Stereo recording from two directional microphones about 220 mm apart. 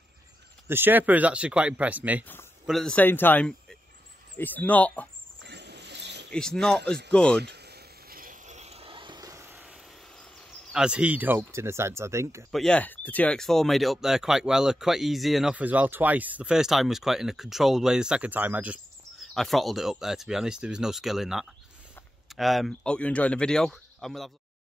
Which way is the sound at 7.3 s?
50° right (ahead or behind).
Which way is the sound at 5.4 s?
50° right (ahead or behind).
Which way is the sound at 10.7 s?
5° right (ahead or behind).